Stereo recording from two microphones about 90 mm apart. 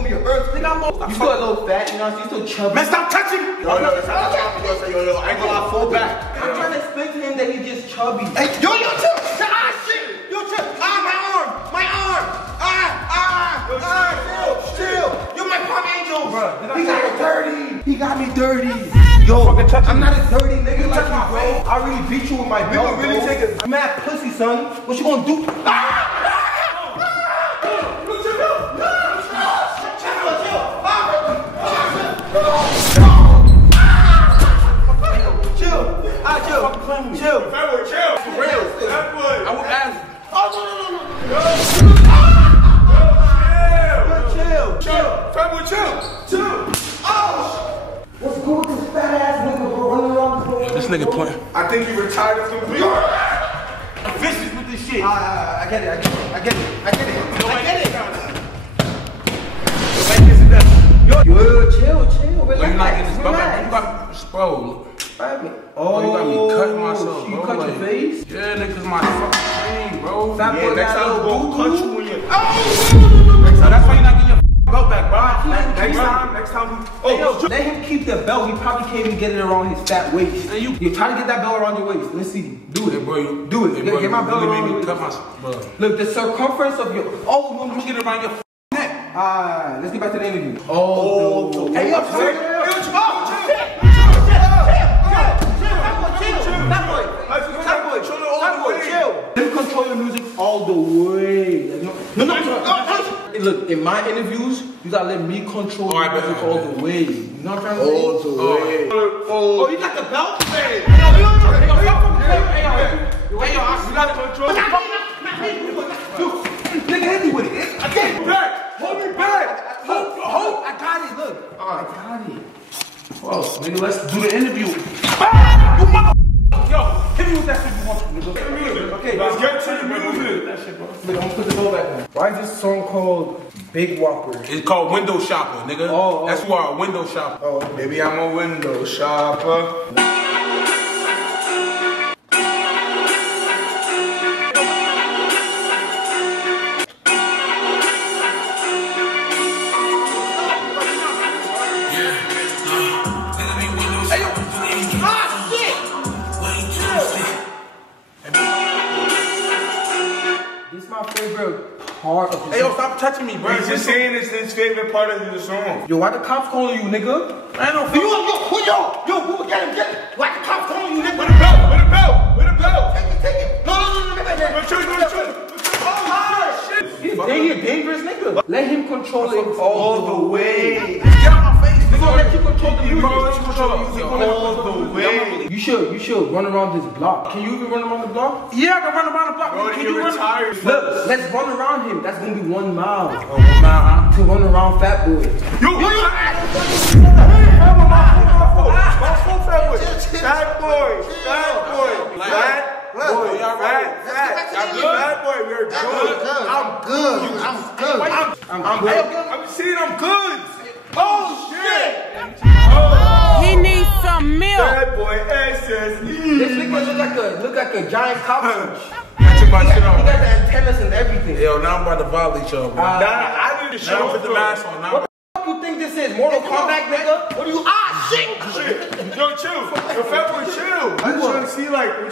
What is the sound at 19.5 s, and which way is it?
Speech, 10° left (ahead or behind).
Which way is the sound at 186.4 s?
10° left (ahead or behind).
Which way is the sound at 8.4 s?
5° left (ahead or behind).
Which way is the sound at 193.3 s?
Centre (ahead or behind).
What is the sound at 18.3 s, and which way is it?
Speech, 10° left (ahead or behind).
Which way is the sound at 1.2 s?
10° left (ahead or behind).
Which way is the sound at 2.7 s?
Centre (ahead or behind).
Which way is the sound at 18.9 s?
Centre (ahead or behind).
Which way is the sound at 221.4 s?
Centre (ahead or behind).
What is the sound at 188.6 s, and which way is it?
A man's voice, 5° left (ahead or behind).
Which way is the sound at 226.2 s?
5° left (ahead or behind).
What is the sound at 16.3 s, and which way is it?
A man's voice, 15° right (ahead or behind).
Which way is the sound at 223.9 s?
Centre (ahead or behind).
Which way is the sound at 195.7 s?
15° left (ahead or behind).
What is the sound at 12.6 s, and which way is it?
Music, 5° left (ahead or behind).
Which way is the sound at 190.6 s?
10° left (ahead or behind).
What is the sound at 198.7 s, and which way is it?
A man's voice, 5° left (ahead or behind).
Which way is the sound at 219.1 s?
Centre (ahead or behind).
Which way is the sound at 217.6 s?
5° left (ahead or behind).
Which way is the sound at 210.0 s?
20° right (ahead or behind).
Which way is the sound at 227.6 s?
15° left (ahead or behind).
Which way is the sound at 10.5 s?
10° left (ahead or behind).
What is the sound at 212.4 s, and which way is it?
Music, centre (ahead or behind).